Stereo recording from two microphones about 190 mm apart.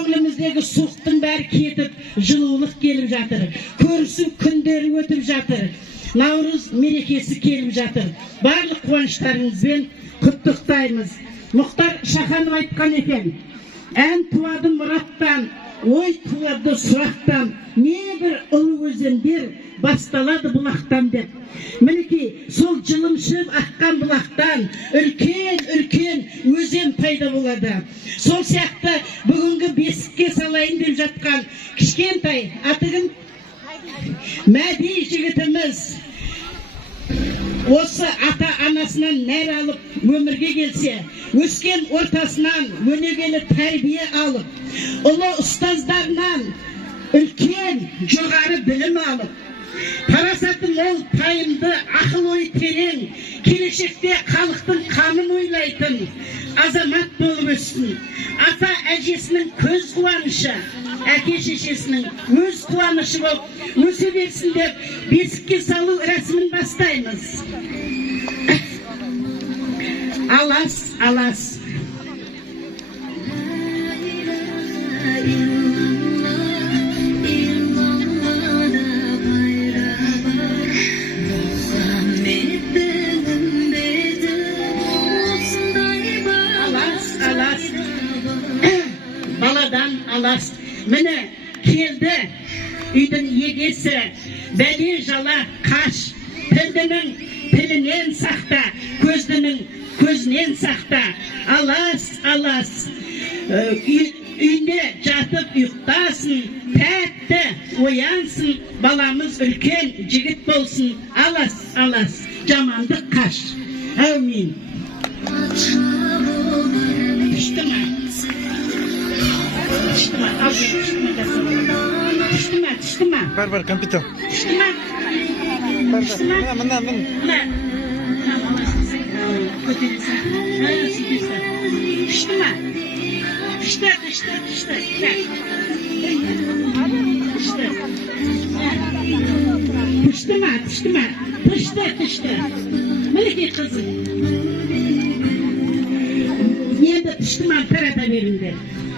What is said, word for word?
Көңіліміздегі суықтың бәрі кетіп, жылулық келіп жатыр. Көрісу күндері өтіп жатыр. Наурыз мерекесі келіп жатыр. Барлық қуаныштарыңызбен құттықтаймыз. Мұхтар Шаханов айтқан екен: ән туады мұраттан, ой туады сұрақтан, небір ұлы өзендер басталады бұлақтан деп. Мінекей, сол жылымшып аққан бұлақтан үлкен-үлкен өзен пайда болады. Сол сияқты бүгінгі бесікке салайын деп жатқан кішкентай атығын мәди жігітіміз осы ата-анасынан нәр алып өмірге келсе, өскен ортасынан өнегелі тәрбие алып, ұлы ұстаздарынан үлкен жоғары білім алып, парасаты мол, пайымды, ақыл-ой терең, келешекте халықтың қамын ойлайтын азамат болып өссін. Ата әжесінің көз қуанышы, әке шешесінің өз қуанышы болып өсе берсін деп бесікке салу рәсімін бастаймыз. Алас, алас. Алас, міне келді үйдің егесі, бәле жала қаш, тілдінің тілінен сақта, көздінің көзінен сақта. Алас, алас, үйінде жатып ұйықтасын, тәтті оянсын, баламыз үлкен жігіт болсын. Алас, алас, жамандық қаш. Әумин. Күшті ма? Тышты ма? Тышты ма? Тышты ма? Бар-бар, компьютер. Тышты ма? Тышты ма? Мына, мына, мына. Тышты ма? Тышты, тышты, тышты. Тышты ма? Тышты ма? Тышты, тышты. Мінекей қызым. Енді тышты ма? Тарата беріңдер.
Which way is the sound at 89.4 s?
60° left (ahead or behind).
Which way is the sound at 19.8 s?
30° right (ahead or behind).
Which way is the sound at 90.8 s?
60° left (ahead or behind).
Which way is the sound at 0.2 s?
55° left (ahead or behind).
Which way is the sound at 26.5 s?
55° left (ahead or behind).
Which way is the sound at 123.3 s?
20° left (ahead or behind).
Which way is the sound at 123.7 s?
40° left (ahead or behind).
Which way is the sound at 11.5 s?
50° left (ahead or behind).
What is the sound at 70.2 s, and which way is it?
A woman's voice, 60° left (ahead or behind).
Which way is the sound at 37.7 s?
50° left (ahead or behind).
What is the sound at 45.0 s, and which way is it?
A man's voice, 50° left (ahead or behind).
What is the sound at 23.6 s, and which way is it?
Speech, 60° left (ahead or behind).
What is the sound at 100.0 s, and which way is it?
A man's voice, 60° left (ahead or behind).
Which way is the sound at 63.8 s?
65° left (ahead or behind).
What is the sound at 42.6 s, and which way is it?
A man's voice, 50° left (ahead or behind).